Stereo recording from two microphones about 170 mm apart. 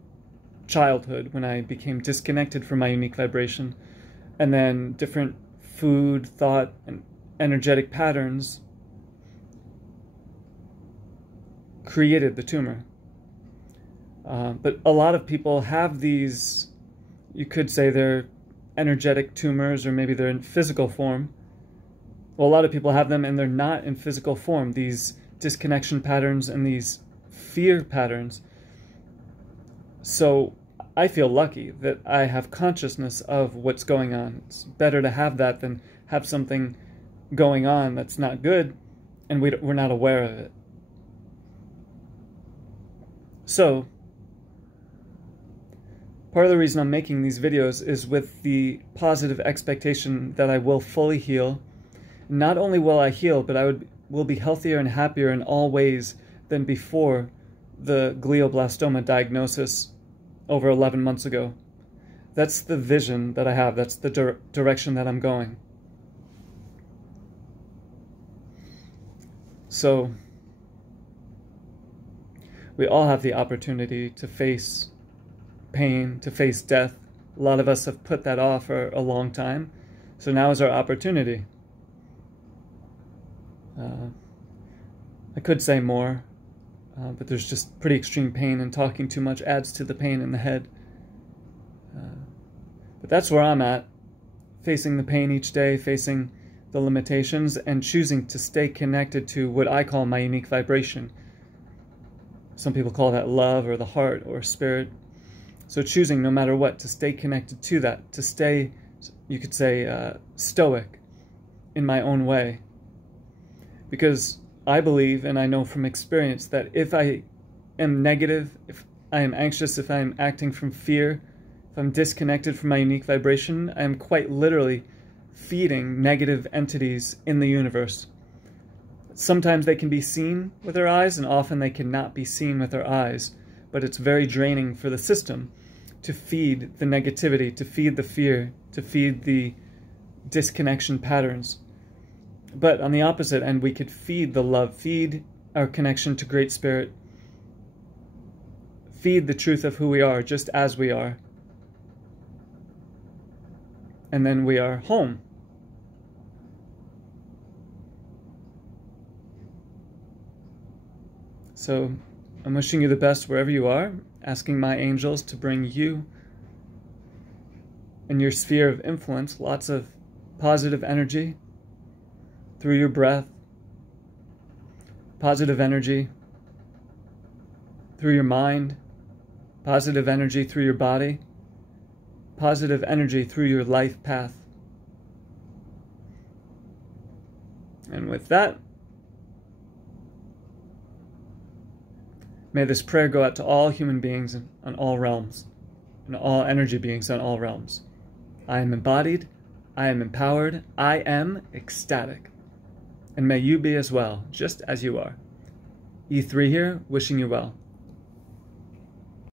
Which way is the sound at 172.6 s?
15° right (ahead or behind).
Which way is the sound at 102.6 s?
15° right (ahead or behind).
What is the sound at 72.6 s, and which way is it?
Speech, 15° right (ahead or behind).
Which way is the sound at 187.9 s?
15° right (ahead or behind).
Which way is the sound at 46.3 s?
15° right (ahead or behind).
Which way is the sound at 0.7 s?
15° right (ahead or behind).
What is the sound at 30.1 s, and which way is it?
Speech, 15° right (ahead or behind).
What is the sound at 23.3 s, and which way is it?
Speech, 15° right (ahead or behind).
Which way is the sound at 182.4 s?
15° right (ahead or behind).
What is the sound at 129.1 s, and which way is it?
Speech, 15° right (ahead or behind).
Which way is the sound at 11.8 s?
10° right (ahead or behind).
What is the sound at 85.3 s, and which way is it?
Speech, 15° right (ahead or behind).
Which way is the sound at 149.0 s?
15° right (ahead or behind).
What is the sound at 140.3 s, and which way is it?
Speech, 15° right (ahead or behind).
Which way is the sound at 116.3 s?
15° right (ahead or behind).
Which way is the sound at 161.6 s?
15° right (ahead or behind).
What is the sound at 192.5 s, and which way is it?
Speech, 15° right (ahead or behind).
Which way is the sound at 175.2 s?
15° right (ahead or behind).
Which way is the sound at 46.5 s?
15° right (ahead or behind).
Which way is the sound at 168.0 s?
15° right (ahead or behind).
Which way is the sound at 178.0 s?
15° right (ahead or behind).